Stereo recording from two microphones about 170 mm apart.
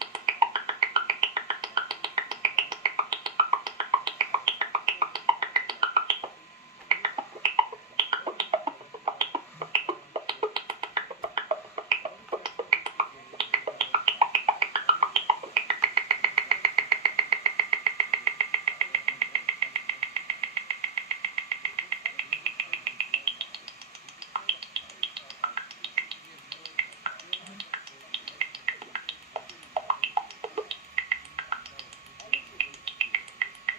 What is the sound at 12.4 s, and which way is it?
Finger snapping, 30° right (ahead or behind).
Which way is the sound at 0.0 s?
25° right (ahead or behind).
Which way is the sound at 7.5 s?
25° right (ahead or behind).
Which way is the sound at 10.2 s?
30° right (ahead or behind).